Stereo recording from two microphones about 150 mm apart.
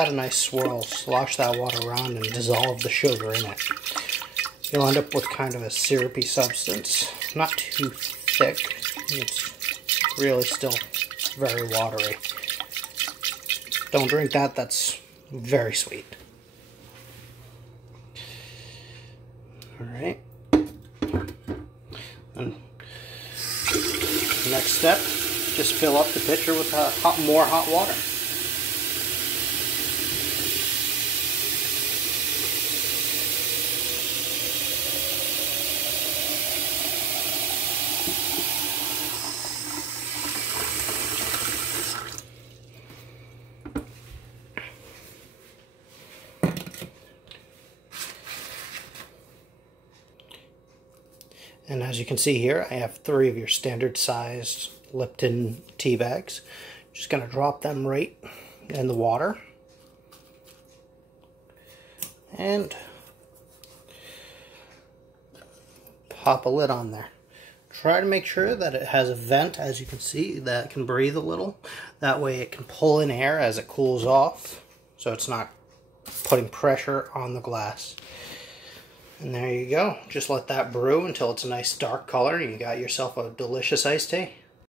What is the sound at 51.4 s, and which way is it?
Speech, centre (ahead or behind).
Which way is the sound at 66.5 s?
20° right (ahead or behind).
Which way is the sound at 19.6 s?
10° left (ahead or behind).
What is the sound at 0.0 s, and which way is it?
Speech, centre (ahead or behind).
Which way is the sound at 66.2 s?
5° right (ahead or behind).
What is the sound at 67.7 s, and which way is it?
Speech, 55° right (ahead or behind).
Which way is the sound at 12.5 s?
20° right (ahead or behind).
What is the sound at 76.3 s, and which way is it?
Speech, 5° right (ahead or behind).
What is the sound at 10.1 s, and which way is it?
Speech, 5° right (ahead or behind).